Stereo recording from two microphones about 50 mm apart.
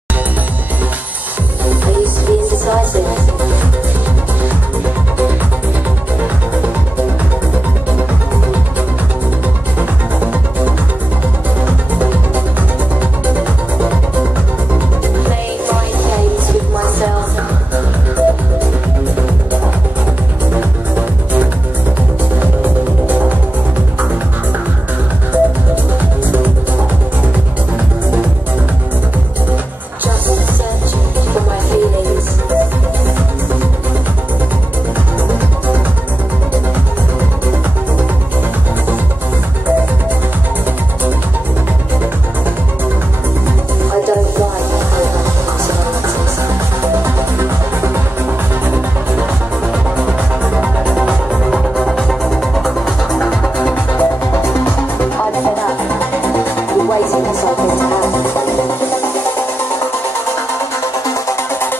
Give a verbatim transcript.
waiting for something to happen.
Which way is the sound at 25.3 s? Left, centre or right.
Right.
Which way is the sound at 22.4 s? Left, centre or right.
Right.